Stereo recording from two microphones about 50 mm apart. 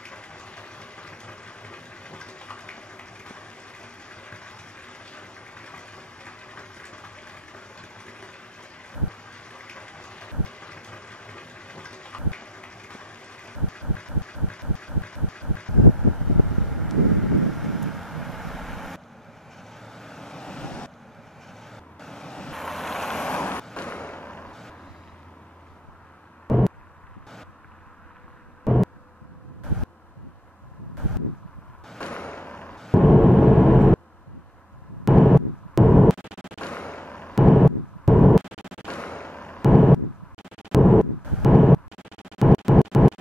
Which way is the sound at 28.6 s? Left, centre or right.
Centre.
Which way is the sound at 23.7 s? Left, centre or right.
Left.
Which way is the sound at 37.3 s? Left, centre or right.
Centre.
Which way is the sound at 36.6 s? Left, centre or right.
Left.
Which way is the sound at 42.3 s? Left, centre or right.
Centre.